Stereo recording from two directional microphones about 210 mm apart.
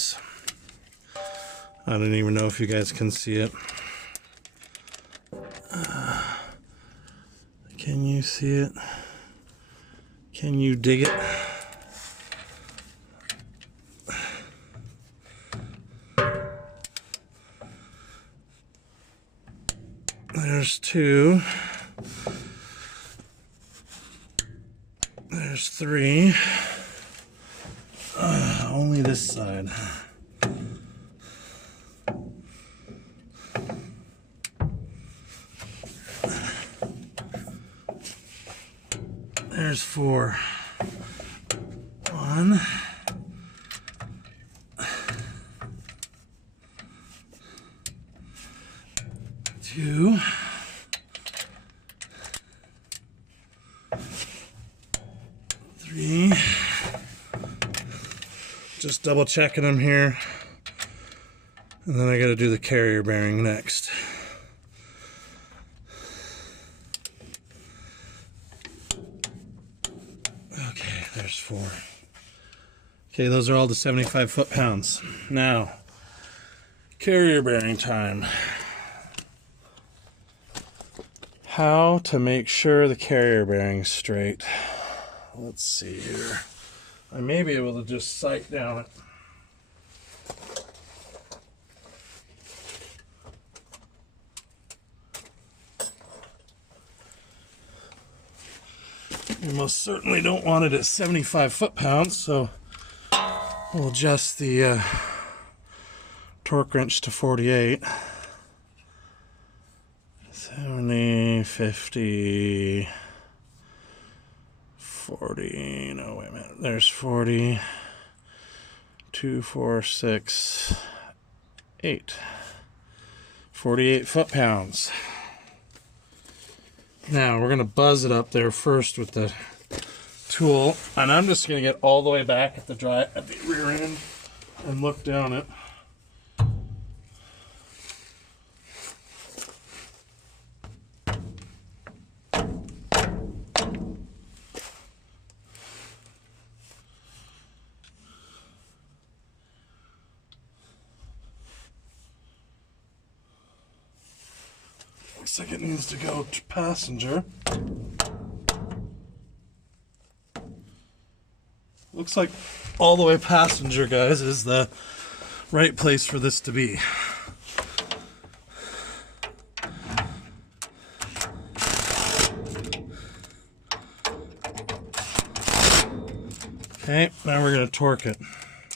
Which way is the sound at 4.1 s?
15° left (ahead or behind).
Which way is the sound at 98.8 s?
35° left (ahead or behind).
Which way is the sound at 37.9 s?
45° right (ahead or behind).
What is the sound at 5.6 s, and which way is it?
Gasp, 50° right (ahead or behind).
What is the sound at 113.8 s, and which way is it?
Gasp, 35° left (ahead or behind).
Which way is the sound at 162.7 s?
30° left (ahead or behind).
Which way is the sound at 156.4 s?
40° left (ahead or behind).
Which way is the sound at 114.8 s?
35° left (ahead or behind).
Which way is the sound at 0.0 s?
50° right (ahead or behind).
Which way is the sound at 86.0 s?
50° left (ahead or behind).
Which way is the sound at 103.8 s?
35° left (ahead or behind).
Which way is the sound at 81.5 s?
25° left (ahead or behind).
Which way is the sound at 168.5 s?
45° left (ahead or behind).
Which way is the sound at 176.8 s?
45° left (ahead or behind).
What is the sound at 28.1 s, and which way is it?
Speech, 55° right (ahead or behind).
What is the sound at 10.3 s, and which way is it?
Speech, 35° right (ahead or behind).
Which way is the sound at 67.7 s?
55° right (ahead or behind).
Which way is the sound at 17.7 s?
55° right (ahead or behind).